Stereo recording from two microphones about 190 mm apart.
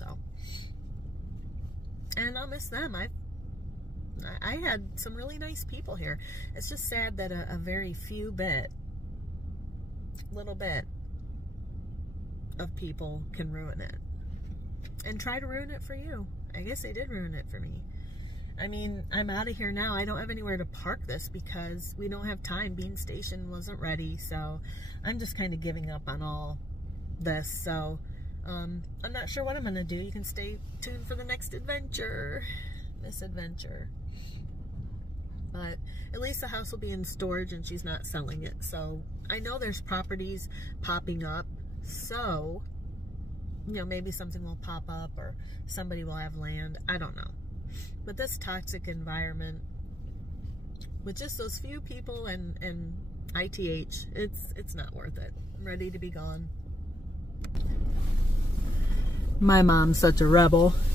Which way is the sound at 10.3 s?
15° left (ahead or behind).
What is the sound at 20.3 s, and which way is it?
Speech, 15° left (ahead or behind).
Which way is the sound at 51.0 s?
20° left (ahead or behind).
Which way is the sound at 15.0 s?
15° left (ahead or behind).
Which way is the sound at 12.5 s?
10° left (ahead or behind).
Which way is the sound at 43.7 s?
15° left (ahead or behind).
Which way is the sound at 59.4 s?
15° left (ahead or behind).